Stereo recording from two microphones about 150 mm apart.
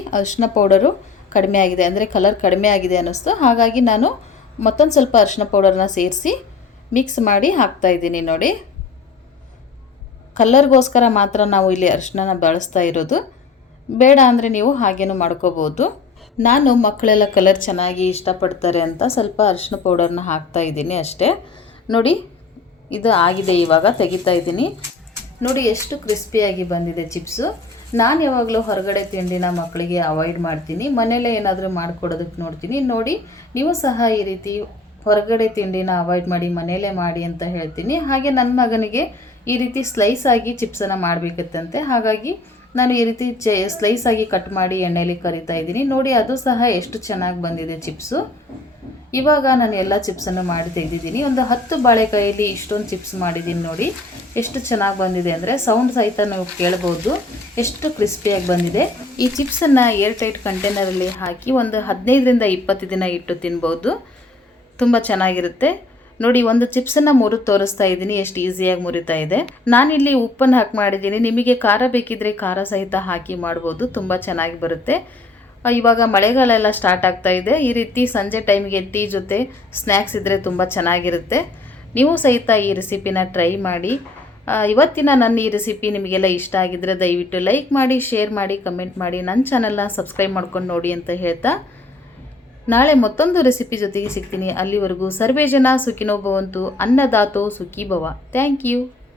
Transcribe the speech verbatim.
ಅರಿಶಿನ ಪೌಡರು ಕಡಿಮೆ ಆಗಿದೆ, ಅಂದರೆ ಕಲರ್ ಕಡಿಮೆ ಆಗಿದೆ ಅನ್ನಿಸ್ತು. ಹಾಗಾಗಿ ನಾನು ಮತ್ತೊಂದು ಸ್ವಲ್ಪ ಅರಿಶಿನ ಪೌಡರ್ನ ಸೇರಿಸಿ ಮಿಕ್ಸ್ ಮಾಡಿ ಹಾಕ್ತಾಯಿದ್ದೀನಿ. ನೋಡಿ, ಕಲರ್ಗೋಸ್ಕರ ಮಾತ್ರ ನಾವು ಇಲ್ಲಿ ಅರಿಶಿನ ಬಳಸ್ತಾ ಇರೋದು. ಬೇಡ ಅಂದರೆ ನೀವು ಹಾಗೇನೂ ಮಾಡ್ಕೋಬೋದು. ನಾನು ಮಕ್ಕಳೆಲ್ಲ ಕಲರ್ ಚೆನ್ನಾಗಿ ಇಷ್ಟಪಡ್ತಾರೆ ಅಂತ ಸ್ವಲ್ಪ ಅರಿಶಿನ ಪೌಡರ್ನ ಹಾಕ್ತಾ ಇದ್ದೀನಿ ಅಷ್ಟೇ. ನೋಡಿ, ಇದು ಆಗಿದೆ. ಇವಾಗ ತೆಗಿತಾ ಇದ್ದೀನಿ. ನೋಡಿ ಎಷ್ಟು ಕ್ರಿಸ್ಪಿಯಾಗಿ ಬಂದಿದೆ ಚಿಪ್ಸು. ನಾನು ಯಾವಾಗಲೂ ಹೊರಗಡೆ ತಿಂಡಿನ ಮಕ್ಕಳಿಗೆ ಅವಾಯ್ಡ್ ಮಾಡ್ತೀನಿ, ಮನೆಯಲ್ಲೇ ಏನಾದರೂ ಮಾಡಿಕೊಡೋದಕ್ಕೆ ನೋಡ್ತೀನಿ. ನೋಡಿ, ನೀವು ಸಹ ಈ ರೀತಿ ಹೊರಗಡೆ ತಿಂಡಿನ ಅವಾಯ್ಡ್ ಮಾಡಿ ಮನೆಯಲ್ಲೇ ಮಾಡಿ ಅಂತ ಹೇಳ್ತೀನಿ. ಹಾಗೆ ನನ್ನ ಮಗನಿಗೆ ಈ ರೀತಿ ಸ್ಲೈಸ್ ಆಗಿ ಚಿಪ್ಸನ್ನು ಮಾಡಬೇಕಂತೆ. ಹಾಗಾಗಿ ನಾನು ಈ ರೀತಿ ಚೆ ಸ್ಲೈಸ್ ಆಗಿ ಕಟ್ ಮಾಡಿ ಎಣ್ಣೆಯಲ್ಲಿ ಕರಿತಾ ಇದ್ದೀನಿ. ನೋಡಿ, ಅದು ಸಹ ಎಷ್ಟು ಚೆನ್ನಾಗಿ ಬಂದಿದೆ ಚಿಪ್ಸು. ಇವಾಗ ನಾನು ಎಲ್ಲ ಚಿಪ್ಸನ್ನು ಮಾಡಿ ತೆಗೆದಿದ್ದೀನಿ. ಒಂದು ಹತ್ತು ಬಾಳೆಕಾಯಲ್ಲಿ ಇಷ್ಟೊಂದು ಚಿಪ್ಸ್ ಮಾಡಿದ್ದೀನಿ. ನೋಡಿ ಎಷ್ಟು ಚೆನ್ನಾಗಿ ಬಂದಿದೆ ಅಂದರೆ ಸೌಂಡ್ ಸಹಿತ ನೀವು ಕೇಳ್ಬೋದು, ಎಷ್ಟು ಕ್ರಿಸ್ಪಿಯಾಗಿ ಬಂದಿದೆ. ಈ ಚಿಪ್ಸನ್ನು ಏರ್ ಟೈಟ್ ಕಂಟೈನರಲ್ಲಿ ಹಾಕಿ ಒಂದು ಹದಿನೈದರಿಂದ ಇಪ್ಪತ್ತು ದಿನ ಇಟ್ಟು ತಿನ್ಬೋದು, ತುಂಬ ಚೆನ್ನಾಗಿರುತ್ತೆ. ನೋಡಿ, ಒಂದು ಚಿಪ್ಸನ್ನು ಮುರಿದು ತೋರಿಸ್ತಾ ಇದ್ದೀನಿ, ಎಷ್ಟು ಈಸಿಯಾಗಿ ಮುರಿತಾ ಇದೆ. ನಾನಿಲ್ಲಿ ಉಪ್ಪನ್ನು ಹಾಕಿ ಮಾಡಿದ್ದೀನಿ. ನಿಮಗೆ ಖಾರ ಬೇಕಿದ್ದರೆ ಖಾರ ಸಹಿತ ಹಾಕಿ ಮಾಡ್ಬೋದು, ತುಂಬ ಚೆನ್ನಾಗಿ ಬರುತ್ತೆ. ಇವಾಗ ಮಳೆಗಾಲ ಎಲ್ಲ ಸ್ಟಾರ್ಟ್ ಆಗ್ತಾ ಇದೆ. ಈ ರೀತಿ ಸಂಜೆ ಟೈಮ್ಗೆ ಟೀ ಜೊತೆ ಸ್ನ್ಯಾಕ್ಸ್ ಇದ್ದರೆ ತುಂಬ ಚೆನ್ನಾಗಿರುತ್ತೆ. ನೀವು ಸಹಿತ ಈ ರೆಸಿಪಿನ ಟ್ರೈ ಮಾಡಿ. ಇವತ್ತಿನ ನನ್ನ ಈ ರೆಸಿಪಿ ನಿಮಗೆಲ್ಲ ಇಷ್ಟ ಆಗಿದ್ದರೆ ದಯವಿಟ್ಟು ಲೈಕ್ ಮಾಡಿ, ಶೇರ್ ಮಾಡಿ, ಕಮೆಂಟ್ ಮಾಡಿ, ನನ್ನ ಚಾನಲ್ನ ಸಬ್ಸ್ಕ್ರೈಬ್ ಮಾಡ್ಕೊಂಡು ನೋಡಿ ಅಂತ ಹೇಳ್ತಾ ನಾಳೆ ಮತ್ತೊಂದು ರೆಸಿಪಿ ಜೊತೆಗೆ ಸಿಗ್ತೀನಿ. ಅಲ್ಲಿವರೆಗೂ ಸರ್ವೇ ಜನ ಸುಖಿನೋ ಭವಂತು, ಅನ್ನದಾತೋ ಸುಖೀ ಭವ. Thank you.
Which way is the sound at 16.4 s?
60° left (ahead or behind).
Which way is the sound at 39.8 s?
20° left (ahead or behind).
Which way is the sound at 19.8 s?
50° left (ahead or behind).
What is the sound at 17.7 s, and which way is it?
A woman's voice, 45° left (ahead or behind).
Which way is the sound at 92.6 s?
15° left (ahead or behind).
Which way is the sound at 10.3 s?
50° left (ahead or behind).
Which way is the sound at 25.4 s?
20° left (ahead or behind).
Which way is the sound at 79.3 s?
15° left (ahead or behind).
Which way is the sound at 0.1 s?
55° left (ahead or behind).